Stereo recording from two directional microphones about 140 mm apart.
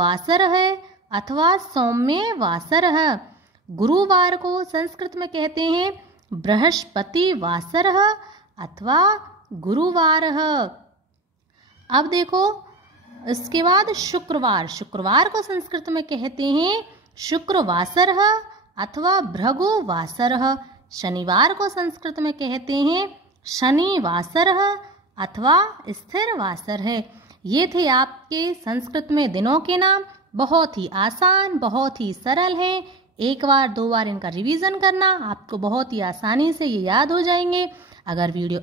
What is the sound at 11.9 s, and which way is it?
A woman's voice, 30° right (ahead or behind).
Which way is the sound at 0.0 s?
35° right (ahead or behind).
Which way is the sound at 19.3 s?
30° right (ahead or behind).